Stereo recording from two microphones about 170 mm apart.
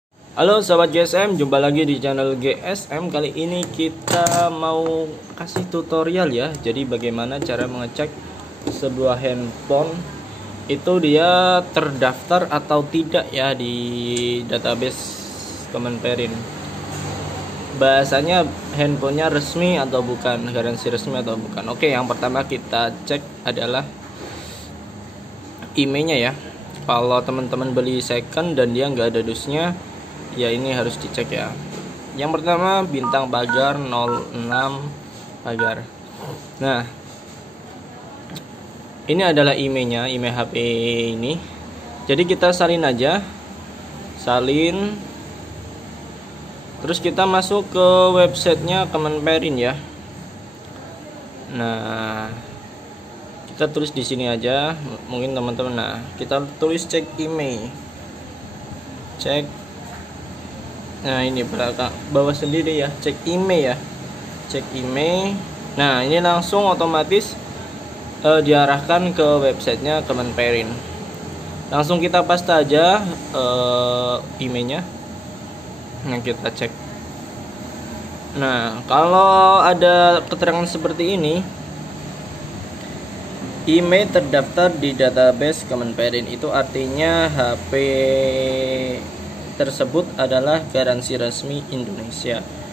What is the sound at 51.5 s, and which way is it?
Speech, centre (ahead or behind).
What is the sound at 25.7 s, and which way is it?
Speech, centre (ahead or behind).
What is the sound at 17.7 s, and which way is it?
Speech, 5° right (ahead or behind).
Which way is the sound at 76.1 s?
Centre (ahead or behind).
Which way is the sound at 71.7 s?
Centre (ahead or behind).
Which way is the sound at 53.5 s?
Centre (ahead or behind).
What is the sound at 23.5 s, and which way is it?
Speech, centre (ahead or behind).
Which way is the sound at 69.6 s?
Centre (ahead or behind).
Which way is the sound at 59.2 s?
Centre (ahead or behind).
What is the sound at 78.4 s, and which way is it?
Speech, 5° right (ahead or behind).